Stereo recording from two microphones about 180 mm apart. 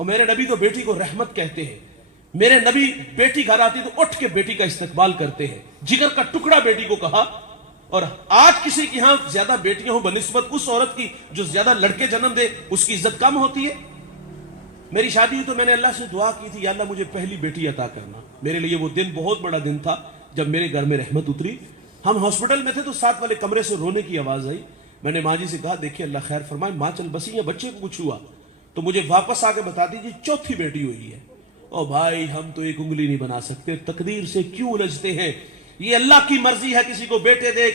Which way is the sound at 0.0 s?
35° right (ahead or behind).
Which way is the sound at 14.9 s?
35° right (ahead or behind).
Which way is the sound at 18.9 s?
35° right (ahead or behind).